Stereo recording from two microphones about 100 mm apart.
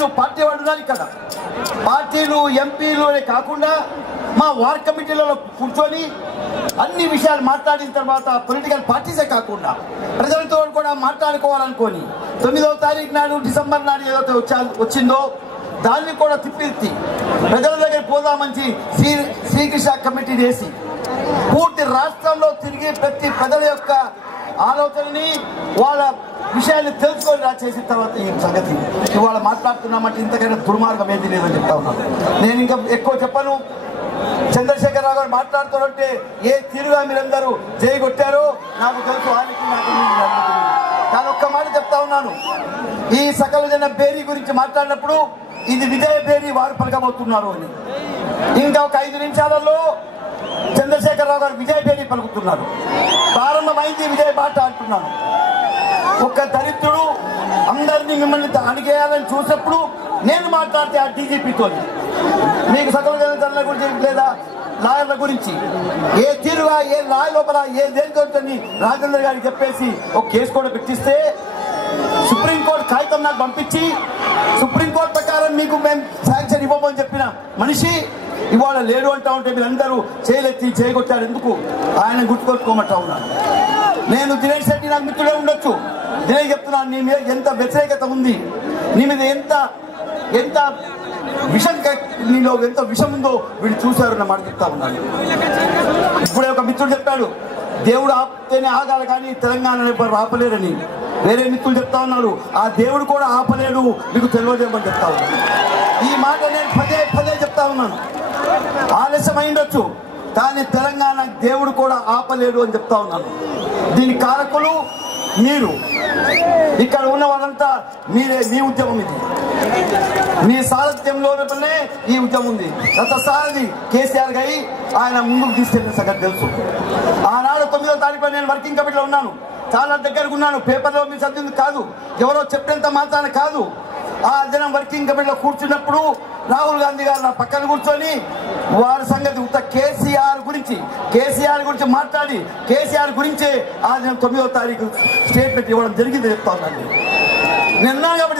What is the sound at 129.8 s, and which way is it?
A man's voice, 35° left (ahead or behind).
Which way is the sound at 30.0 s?
35° left (ahead or behind).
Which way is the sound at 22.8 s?
35° left (ahead or behind).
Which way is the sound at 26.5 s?
40° left (ahead or behind).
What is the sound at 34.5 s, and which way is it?
A man's voice, 40° left (ahead or behind).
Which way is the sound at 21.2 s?
35° left (ahead or behind).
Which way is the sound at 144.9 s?
45° left (ahead or behind).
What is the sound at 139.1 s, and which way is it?
A man's voice, 35° left (ahead or behind).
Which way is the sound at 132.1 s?
35° left (ahead or behind).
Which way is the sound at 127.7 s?
35° left (ahead or behind).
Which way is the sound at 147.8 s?
35° left (ahead or behind).